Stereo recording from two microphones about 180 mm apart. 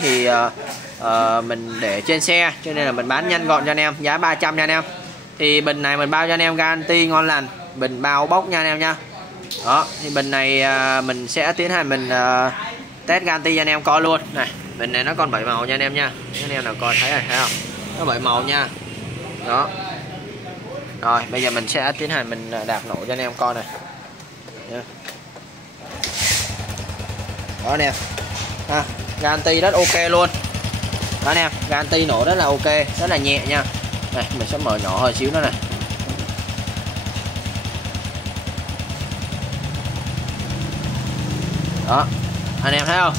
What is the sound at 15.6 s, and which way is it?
Speech, centre (ahead or behind).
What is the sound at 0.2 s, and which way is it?
Speech, 10° right (ahead or behind).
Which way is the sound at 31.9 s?
30° right (ahead or behind).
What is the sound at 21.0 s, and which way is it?
Speech, 5° right (ahead or behind).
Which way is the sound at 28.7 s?
15° right (ahead or behind).